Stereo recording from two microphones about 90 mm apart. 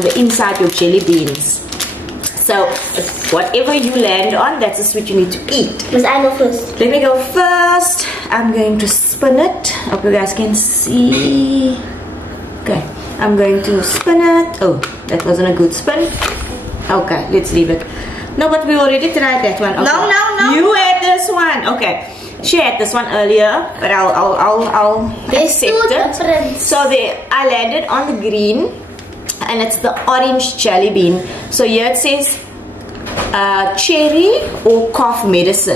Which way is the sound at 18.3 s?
10° left (ahead or behind).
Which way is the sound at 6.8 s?
10° left (ahead or behind).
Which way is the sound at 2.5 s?
15° left (ahead or behind).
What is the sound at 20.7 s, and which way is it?
A woman's voice, 10° left (ahead or behind).